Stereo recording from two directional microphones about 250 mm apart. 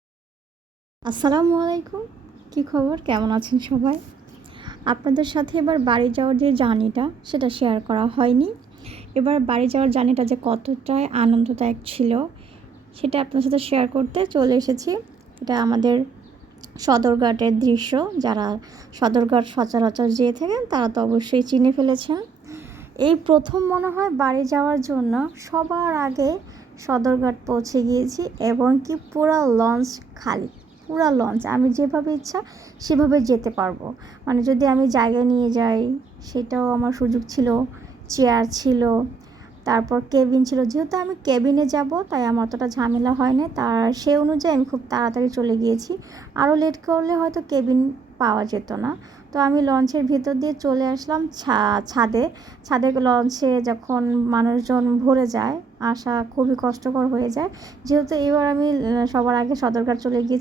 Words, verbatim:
আসসালামু আলাইকুম, কী খবর, কেমন আছেন সবাই? আপনাদের সাথে এবার বাড়ি যাওয়ার যে জার্নিটা সেটা শেয়ার করা হয়নি। এবার বাড়ি যাওয়ার জার্নিটা যে কতটাই আনন্দদায়ক ছিল সেটা আপনাদের সাথে শেয়ার করতে চলে এসেছি। এটা আমাদের সদরঘাটের দৃশ্য। যারা সদরঘাট সচরাচর যেয়ে থাকেন তারা তো অবশ্যই চিনে ফেলেছেন। এই প্রথম মনে হয় বাড়ি যাওয়ার জন্য সবার আগে সদরঘাট পৌঁছে গিয়েছি এবং কি পুরো লঞ্চ খালি, পুরা লঞ্চ আমি যেভাবে ইচ্ছা সেভাবে যেতে পারবো। মানে যদি আমি জায়গায় নিয়ে যাই সেটাও আমার সুযোগ ছিল, চেয়ার ছিল, তারপর কেবিন ছিল। যেহেতু আমি কেবিনে যাব তাই আমার অতটা ঝামেলা হয় না, তার সে অনুযায়ী আমি খুব তাড়াতাড়ি চলে গিয়েছি। আরও লেট করলে হয়তো কেবিন পাওয়া যেত না। তো আমি লঞ্চের ভিতর দিয়ে চলে আসলাম ছাদে। ছাদে লঞ্চে যখন মানুষজন ভরে যায় আসা খুবই কষ্টকর হয়ে যায়। যেহেতু এবার আমি সবার আগে সদরঘাট চলে গিয়েছি,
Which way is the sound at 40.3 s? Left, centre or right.
Centre.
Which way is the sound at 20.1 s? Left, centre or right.
Centre.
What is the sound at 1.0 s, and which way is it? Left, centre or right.
A woman's voice, centre.